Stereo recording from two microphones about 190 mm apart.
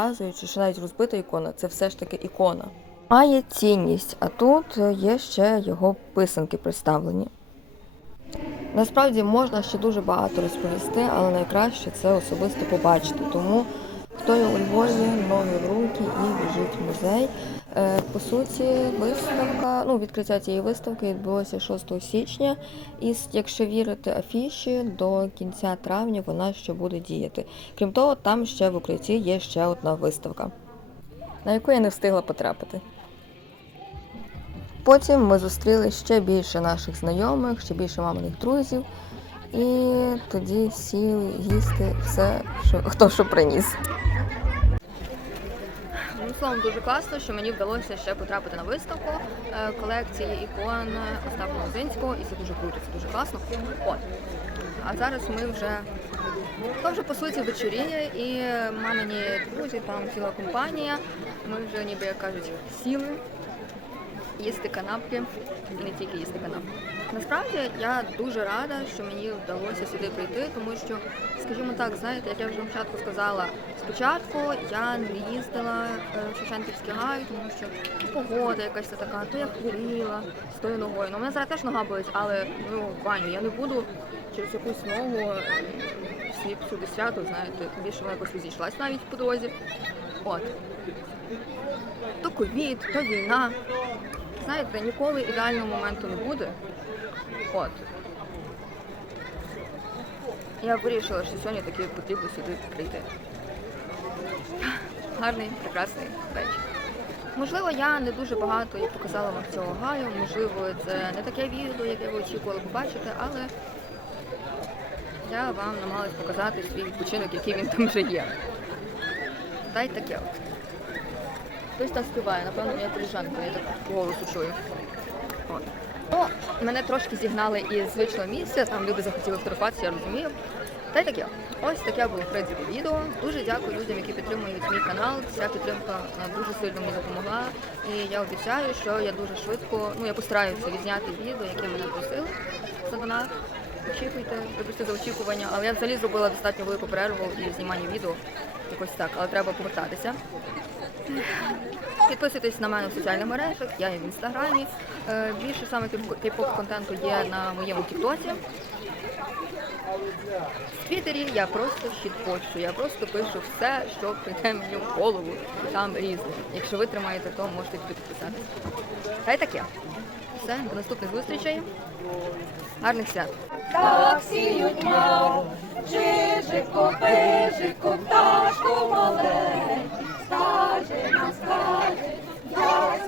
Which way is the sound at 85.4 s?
65° right (ahead or behind).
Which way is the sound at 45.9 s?
5° right (ahead or behind).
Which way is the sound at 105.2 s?
Centre (ahead or behind).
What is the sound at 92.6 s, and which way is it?
Speech, 5° right (ahead or behind).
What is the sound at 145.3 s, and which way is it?
A woman's voice, 5° right (ahead or behind).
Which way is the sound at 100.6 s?
5° right (ahead or behind).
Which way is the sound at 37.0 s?
20° left (ahead or behind).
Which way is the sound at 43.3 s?
25° left (ahead or behind).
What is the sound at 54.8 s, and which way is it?
Speech, 5° right (ahead or behind).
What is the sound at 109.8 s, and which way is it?
Speech, 5° right (ahead or behind).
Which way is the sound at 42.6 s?
Centre (ahead or behind).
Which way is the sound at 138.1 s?
5° right (ahead or behind).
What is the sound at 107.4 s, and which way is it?
Speech, centre (ahead or behind).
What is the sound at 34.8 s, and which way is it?
A woman's voice, 20° left (ahead or behind).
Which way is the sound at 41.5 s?
Centre (ahead or behind).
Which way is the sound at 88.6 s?
5° right (ahead or behind).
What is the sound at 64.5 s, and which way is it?
Speech, 5° right (ahead or behind).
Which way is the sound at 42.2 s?
20° left (ahead or behind).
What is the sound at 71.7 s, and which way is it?
A woman's voice, centre (ahead or behind).